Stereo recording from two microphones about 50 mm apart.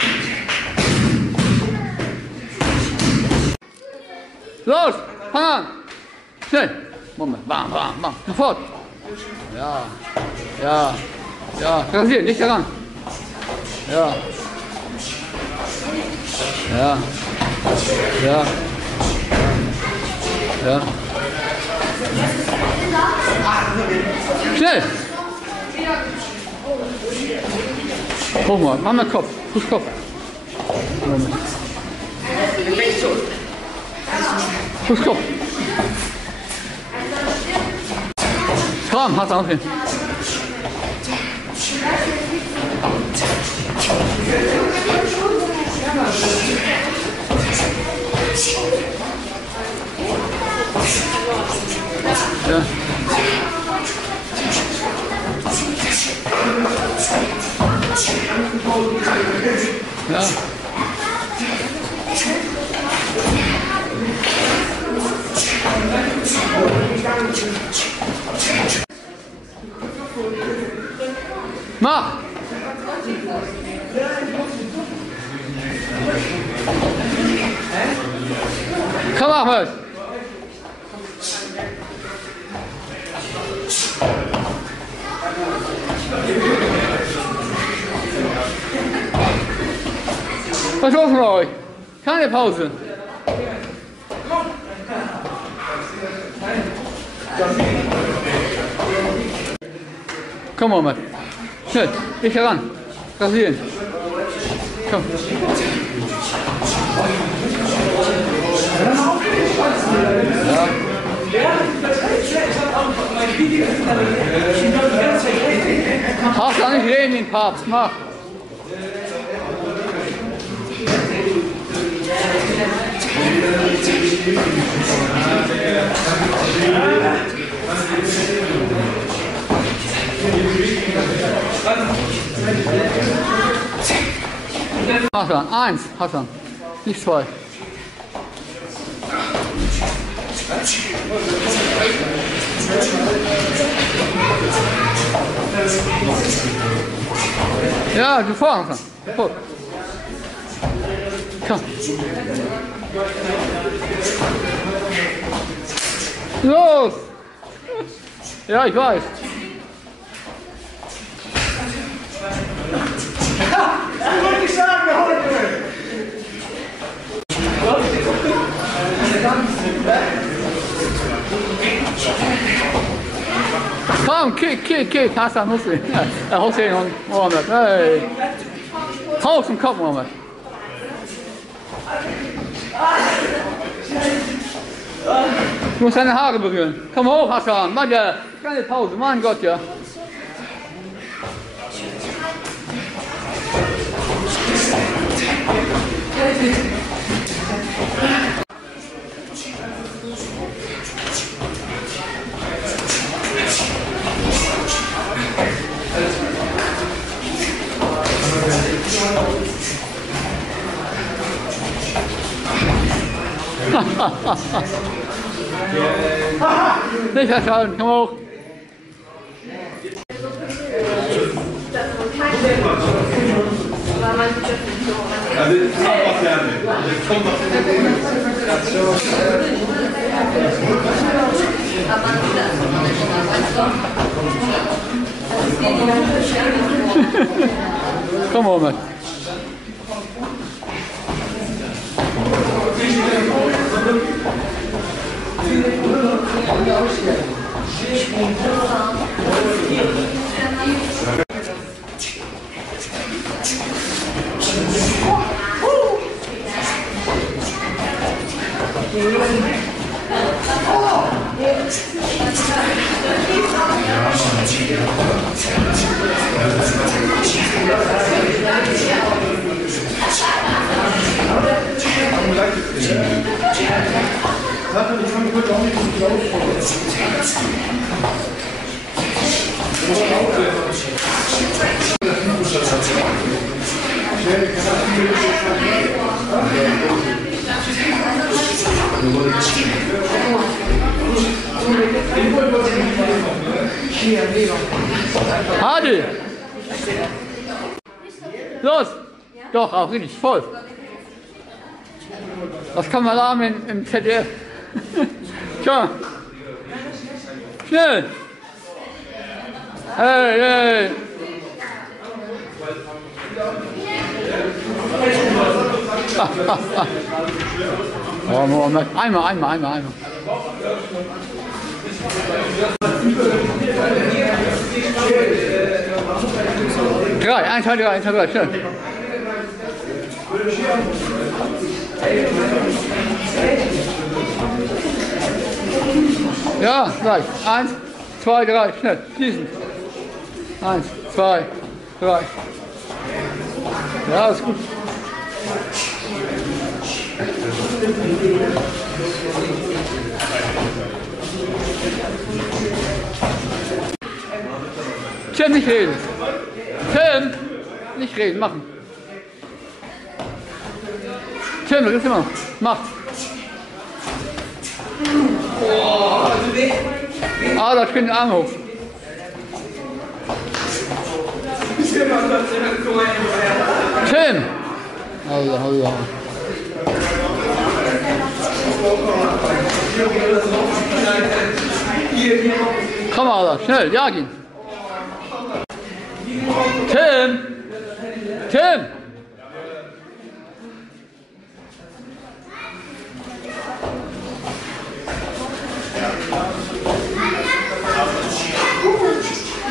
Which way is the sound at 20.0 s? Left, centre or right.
Centre.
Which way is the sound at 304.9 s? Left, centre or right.
Centre.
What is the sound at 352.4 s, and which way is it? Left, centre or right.
Music, centre.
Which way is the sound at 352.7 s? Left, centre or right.
Centre.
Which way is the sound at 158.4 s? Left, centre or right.
Centre.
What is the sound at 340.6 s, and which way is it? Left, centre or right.
A man's voice, centre.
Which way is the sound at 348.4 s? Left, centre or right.
Centre.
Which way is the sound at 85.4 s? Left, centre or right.
Centre.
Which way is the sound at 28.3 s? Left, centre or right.
Centre.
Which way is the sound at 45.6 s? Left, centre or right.
Centre.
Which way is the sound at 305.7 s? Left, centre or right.
Centre.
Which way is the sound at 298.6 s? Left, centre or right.
Centre.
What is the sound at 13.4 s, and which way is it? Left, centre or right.
Music, centre.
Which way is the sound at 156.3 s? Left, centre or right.
Centre.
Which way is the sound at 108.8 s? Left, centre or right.
Centre.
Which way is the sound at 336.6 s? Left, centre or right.
Centre.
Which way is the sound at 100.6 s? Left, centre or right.
Centre.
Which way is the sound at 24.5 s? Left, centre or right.
Centre.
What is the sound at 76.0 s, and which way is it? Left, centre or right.
Speech, centre.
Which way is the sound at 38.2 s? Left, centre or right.
Centre.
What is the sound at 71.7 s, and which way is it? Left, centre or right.
A man's voice, centre.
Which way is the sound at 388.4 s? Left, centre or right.
Centre.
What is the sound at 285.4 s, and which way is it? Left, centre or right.
A man's voice, centre.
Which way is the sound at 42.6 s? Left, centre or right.
Centre.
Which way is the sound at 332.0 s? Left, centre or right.
Centre.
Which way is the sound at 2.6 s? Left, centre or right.
Centre.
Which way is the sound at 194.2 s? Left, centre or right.
Centre.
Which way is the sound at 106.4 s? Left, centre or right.
Centre.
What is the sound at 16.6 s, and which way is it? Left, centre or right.
Speech, centre.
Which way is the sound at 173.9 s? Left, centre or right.
Centre.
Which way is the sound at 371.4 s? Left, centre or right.
Centre.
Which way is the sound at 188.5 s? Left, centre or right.
Centre.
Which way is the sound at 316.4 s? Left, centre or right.
Centre.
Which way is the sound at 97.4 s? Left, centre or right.
Centre.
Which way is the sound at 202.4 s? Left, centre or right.
Centre.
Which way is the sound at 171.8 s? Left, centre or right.
Centre.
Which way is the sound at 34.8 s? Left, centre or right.
Centre.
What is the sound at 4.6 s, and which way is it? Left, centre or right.
A man's voice, centre.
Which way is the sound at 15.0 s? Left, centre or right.
Centre.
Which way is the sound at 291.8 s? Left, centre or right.
Centre.